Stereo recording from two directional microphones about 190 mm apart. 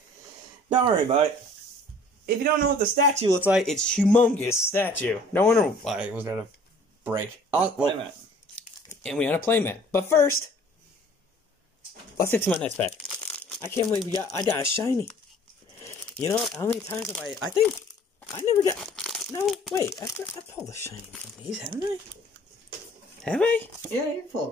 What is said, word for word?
Don't worry about it. If you don't know what the statue looks like, it's humongous statue. No wonder why it was gonna break. I'll, well, playmat. And we got a playmat. But first, let's get to my next pack. I can't believe we got. I got a shiny. You know how many times have I? I think I never got. No, wait. I I pulled a shiny from these, haven't I? Have I? Yeah, you pulled.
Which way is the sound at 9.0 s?
5° left (ahead or behind).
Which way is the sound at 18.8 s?
Centre (ahead or behind).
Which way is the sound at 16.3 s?
5° left (ahead or behind).